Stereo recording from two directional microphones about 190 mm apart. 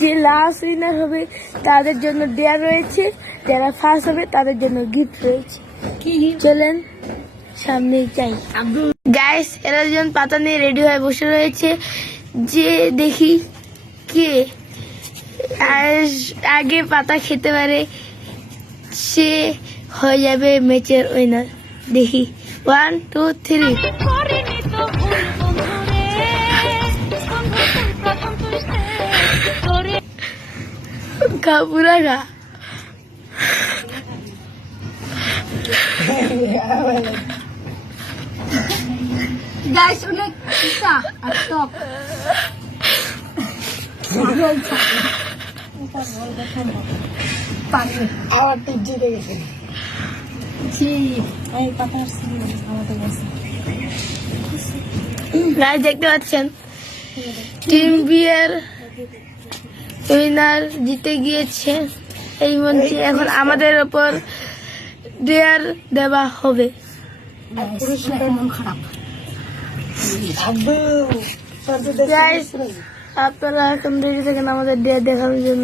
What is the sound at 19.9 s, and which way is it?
A woman's voice, centre (ahead or behind).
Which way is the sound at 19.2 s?
Centre (ahead or behind).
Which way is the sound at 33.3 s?
Centre (ahead or behind).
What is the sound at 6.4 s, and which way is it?
A woman's voice, 20° left (ahead or behind).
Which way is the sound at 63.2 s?
Centre (ahead or behind).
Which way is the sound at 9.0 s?
Centre (ahead or behind).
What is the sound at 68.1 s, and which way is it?
Child singing, centre (ahead or behind).